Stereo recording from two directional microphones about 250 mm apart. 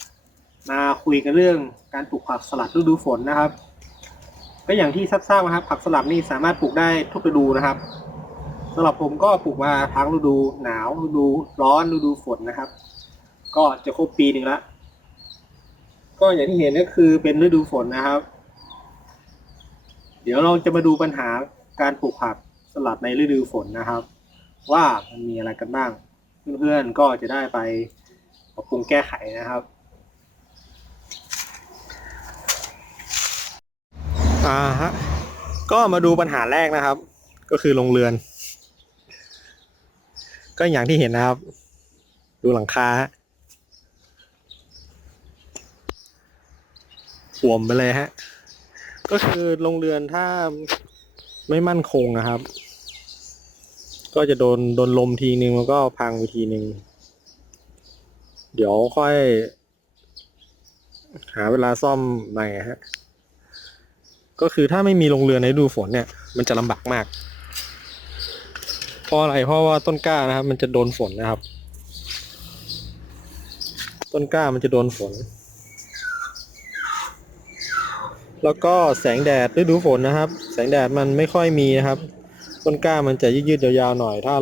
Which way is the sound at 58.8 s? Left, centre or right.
Centre.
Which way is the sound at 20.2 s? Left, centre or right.
Centre.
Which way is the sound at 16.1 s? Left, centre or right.
Centre.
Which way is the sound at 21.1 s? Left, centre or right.
Centre.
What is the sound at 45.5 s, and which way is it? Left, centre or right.
Whispering, centre.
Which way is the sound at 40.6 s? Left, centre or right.
Centre.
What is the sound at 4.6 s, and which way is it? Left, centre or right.
Speech, centre.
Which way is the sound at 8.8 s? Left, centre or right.
Centre.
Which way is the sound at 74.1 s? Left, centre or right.
Centre.